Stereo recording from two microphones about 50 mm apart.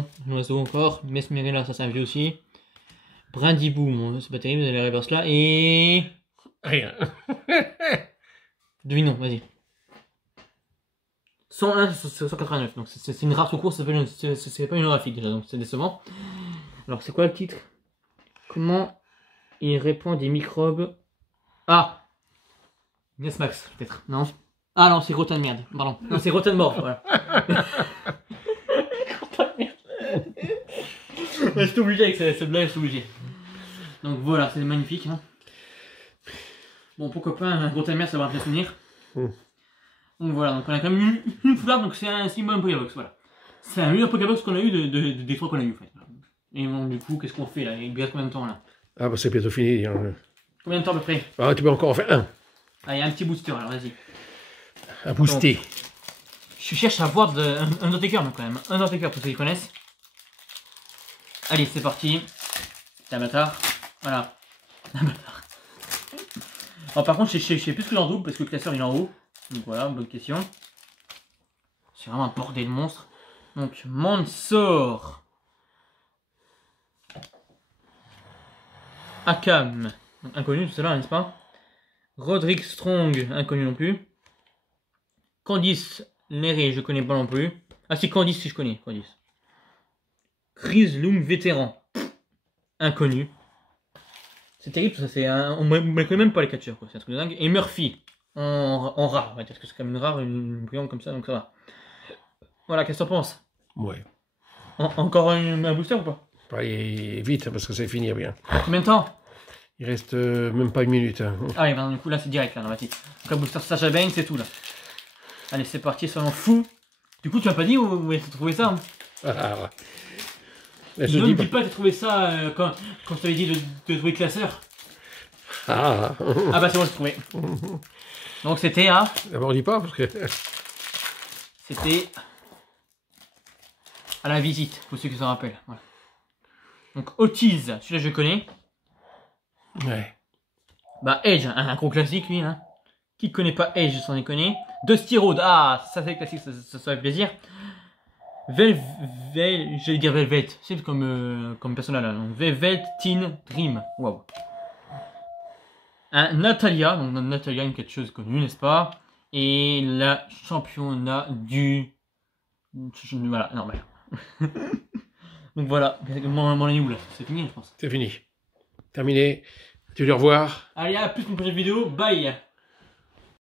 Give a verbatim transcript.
L'oiseau encore. Mesmerilla, ça c'est un vieux aussi. Brindibou, bon, c'est pas terrible, la reverse là. Et... rien. Devinons, vas-y. cent un sur cent quatre-vingt-neuf, donc c'est une rare tout court, c'est pas une honorifique déjà, donc c'est décevant. Alors c'est quoi le titre? Comment il répand des microbes? Ah, Nesmax peut-être, non? Ah non, c'est Rotten merde, pardon. Non, c'est Rotten mort, voilà. Rotten merde. Je suis obligé avec cette blague, je suis obligé. Donc voilà, c'est magnifique. Hein. Bon, pourquoi pas, un Rotten merde, ça va bien finir. Mm. Donc voilà, donc on a quand même une, une flamme, donc c'est un Simon Pokébox, voilà. C'est un meilleur Pokébox qu'on a eu de, de, de, des trois qu'on a eu en fait. Et bon, du coup, qu'est-ce qu'on fait là? Il reste combien de temps là? Ah bah c'est bientôt fini. Hein. Combien de temps à peu près? Ah tu peux encore en faire un. Ah, il y a un petit booster alors, vas-y. Un booster. Donc, je cherche à voir de, un, un Undertaker quand même. Un Undertaker pour ceux qui connaissent. Allez, c'est parti. C'est un bâtard. Voilà. Un bâtard. Alors par contre, je sais plus ce que j'en double parce que le classeur il est en haut. Donc voilà, bonne question. C'est vraiment un bordel monstre. Donc, Mansour. Akam. Inconnu tout cela, n'est-ce pas? Roderick Strong, inconnu non plus. Candice Néré, je connais pas non plus. Ah si, Candice, si je connais, Candice. Chris Loom, vétéran. Inconnu. C'est terrible, ça c'est un... On ne connaît même pas les catcheurs, quoi. C'est un truc de dingue. Et Murphy. En, en rare, parce que c'est quand même une rare, une brillante comme ça, donc ça va. Voilà, qu'est-ce que t'en penses? Ouais. En, encore un, un booster ou pas? Ouais, vite, parce que ça va finir bien. Combien de temps? Il reste euh, même pas une minute. Hein. Ah oui, ben, du coup là c'est direct, là, dans la petite. Donc un booster Sacha Banks, c'est tout là. Allez, c'est parti, ça m'en fout. Du coup, tu m'as pas dit où, où tu as trouvé ça? Hein? Ah, ouais. Ne me dis pas que tu as trouvé ça euh, quand, quand je t'avais dit de, de trouver le classeur. Ah, ah bah c'est bon, j'ai trouvé. Donc c'était à... Ah bah on dit pas parce que... C'était... à la visite, pour ceux qui s'en rappellent. Voilà. Donc Otiz, celui-là je connais. Ouais. Bah Edge, un, un gros classique lui. Hein. Qui connaît pas Edge, sans déconner. Dusty Road, ah ça c'est classique, ça, ça, ça fait plaisir. Velvet, Vel, j'allais dire Velvet, c'est comme, euh, comme personnage là. Donc Velvet Teen Dream, waouh. Un Natalia, donc Natalia, une quelque chose connue, n'est-ce pas? Et la championnat du... Voilà, normal. Donc voilà, mon, mon où là? C'est fini, je pense. C'est fini. Terminé. Tu veux au revoir. Allez, à plus pour une prochaine vidéo. Bye.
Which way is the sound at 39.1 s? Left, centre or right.
Centre.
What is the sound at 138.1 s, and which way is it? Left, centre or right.
Speech, centre.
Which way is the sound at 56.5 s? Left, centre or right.
Centre.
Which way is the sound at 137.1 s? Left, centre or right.
Left.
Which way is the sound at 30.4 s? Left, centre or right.
Left.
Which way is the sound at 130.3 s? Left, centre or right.
Left.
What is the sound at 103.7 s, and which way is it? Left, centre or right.
Speech, left.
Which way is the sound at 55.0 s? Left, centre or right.
Left.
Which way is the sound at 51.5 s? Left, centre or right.
Centre.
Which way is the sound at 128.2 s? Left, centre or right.
Centre.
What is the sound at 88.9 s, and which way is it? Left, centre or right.
Speech, centre.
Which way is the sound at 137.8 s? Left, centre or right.
Centre.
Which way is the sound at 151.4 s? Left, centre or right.
Centre.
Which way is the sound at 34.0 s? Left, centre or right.
Centre.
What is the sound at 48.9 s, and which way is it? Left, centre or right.
Speech, centre.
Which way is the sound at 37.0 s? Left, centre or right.
Left.